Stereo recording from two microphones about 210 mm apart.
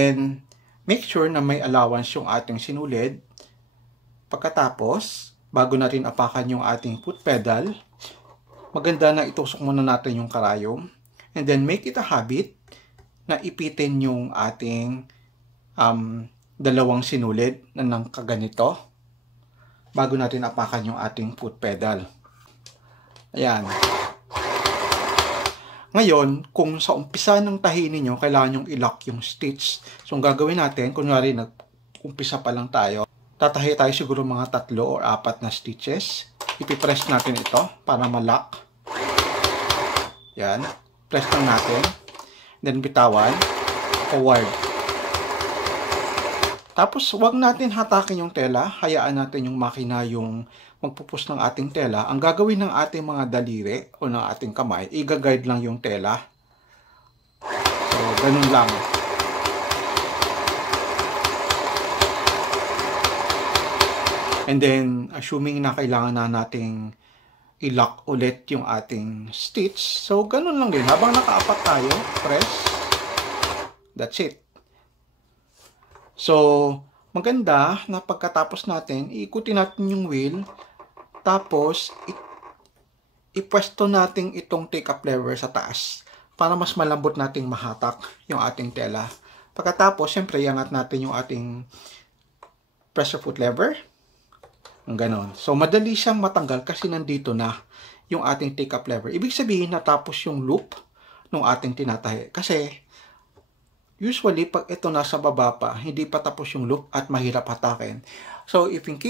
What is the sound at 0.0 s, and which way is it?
Speech, 35° right (ahead or behind).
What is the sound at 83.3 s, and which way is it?
Speech, 35° right (ahead or behind).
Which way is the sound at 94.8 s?
30° right (ahead or behind).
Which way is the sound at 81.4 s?
30° right (ahead or behind).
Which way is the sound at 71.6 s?
Centre (ahead or behind).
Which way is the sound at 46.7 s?
30° right (ahead or behind).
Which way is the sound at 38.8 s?
5° right (ahead or behind).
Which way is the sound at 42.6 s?
30° right (ahead or behind).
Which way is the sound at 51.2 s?
30° right (ahead or behind).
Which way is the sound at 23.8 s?
Centre (ahead or behind).